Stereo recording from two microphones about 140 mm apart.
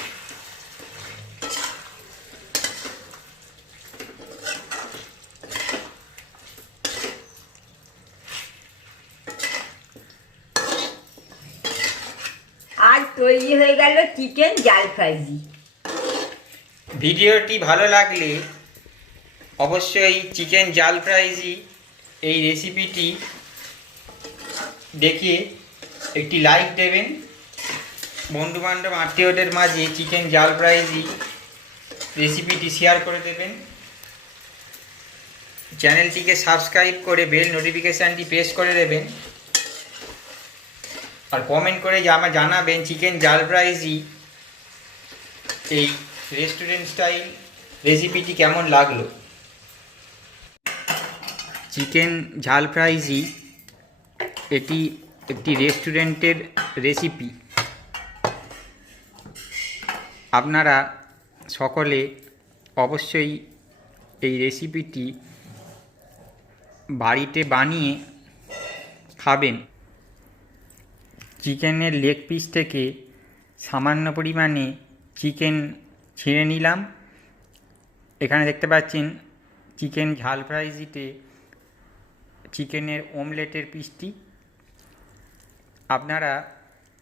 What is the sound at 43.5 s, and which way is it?
Speech, centre (ahead or behind).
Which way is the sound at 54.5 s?
Centre (ahead or behind).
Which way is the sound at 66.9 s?
Centre (ahead or behind).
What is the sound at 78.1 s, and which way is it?
A man's voice, 10° left (ahead or behind).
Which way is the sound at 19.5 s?
40° right (ahead or behind).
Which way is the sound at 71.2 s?
15° left (ahead or behind).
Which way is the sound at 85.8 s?
10° left (ahead or behind).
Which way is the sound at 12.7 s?
60° left (ahead or behind).